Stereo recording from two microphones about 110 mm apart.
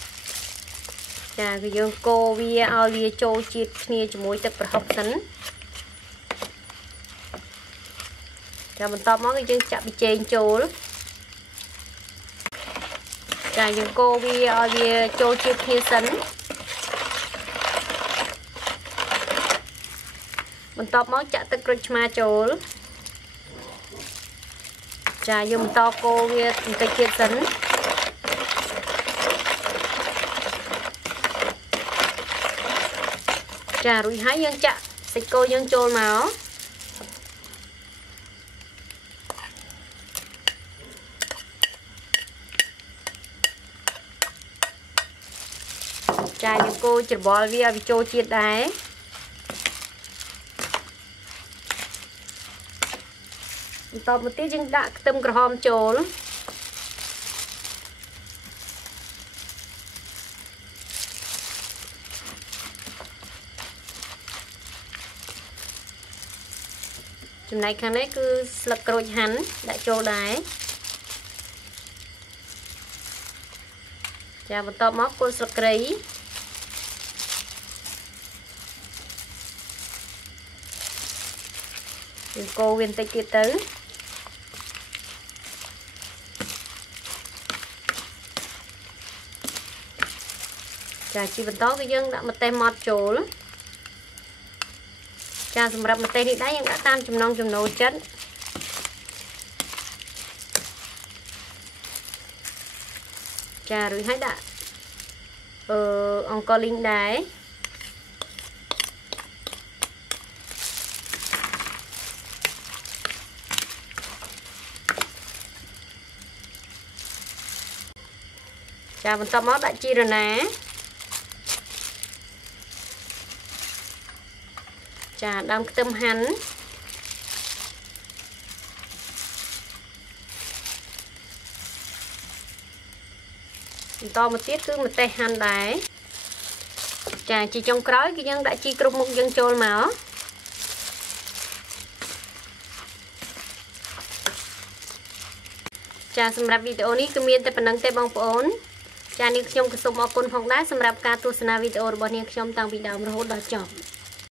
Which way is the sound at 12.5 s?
Centre (ahead or behind).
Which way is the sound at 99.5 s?
5° left (ahead or behind).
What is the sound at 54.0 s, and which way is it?
Speech, 20° left (ahead or behind).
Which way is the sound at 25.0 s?
20° left (ahead or behind).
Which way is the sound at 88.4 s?
5° right (ahead or behind).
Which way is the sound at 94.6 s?
10° left (ahead or behind).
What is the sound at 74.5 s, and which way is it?
Speech, 15° left (ahead or behind).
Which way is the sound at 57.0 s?
5° left (ahead or behind).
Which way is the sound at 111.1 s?
25° left (ahead or behind).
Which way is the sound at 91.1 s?
15° left (ahead or behind).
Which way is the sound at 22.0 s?
10° left (ahead or behind).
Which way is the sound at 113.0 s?
5° left (ahead or behind).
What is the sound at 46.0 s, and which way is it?
Speech, 5° right (ahead or behind).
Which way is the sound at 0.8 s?
10° left (ahead or behind).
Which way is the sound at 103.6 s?
10° left (ahead or behind).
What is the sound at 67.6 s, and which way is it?
Speech, 5° left (ahead or behind).